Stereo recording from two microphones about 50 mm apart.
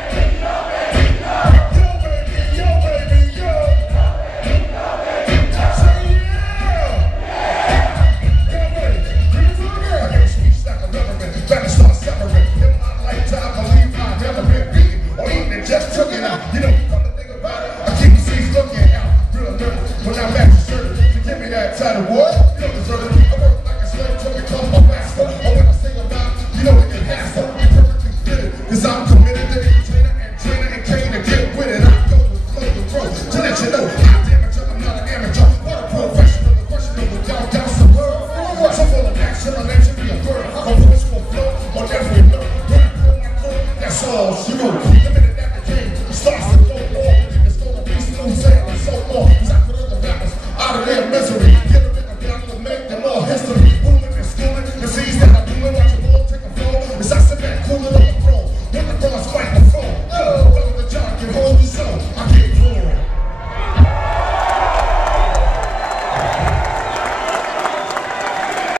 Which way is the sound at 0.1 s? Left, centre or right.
Centre.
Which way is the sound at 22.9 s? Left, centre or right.
Centre.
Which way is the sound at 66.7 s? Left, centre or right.
Centre.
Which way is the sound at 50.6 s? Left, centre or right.
Centre.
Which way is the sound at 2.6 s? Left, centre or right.
Centre.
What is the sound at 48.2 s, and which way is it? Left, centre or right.
Music, centre.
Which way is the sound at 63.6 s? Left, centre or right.
Centre.